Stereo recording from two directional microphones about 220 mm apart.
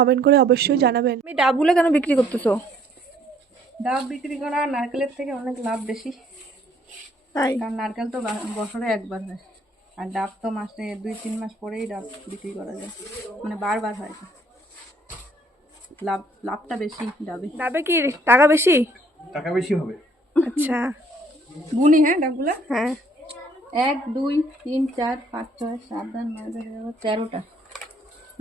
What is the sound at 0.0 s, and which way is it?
Speech, 45° right (ahead or behind).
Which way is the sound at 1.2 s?
5° right (ahead or behind).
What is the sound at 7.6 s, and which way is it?
A woman's voice, centre (ahead or behind).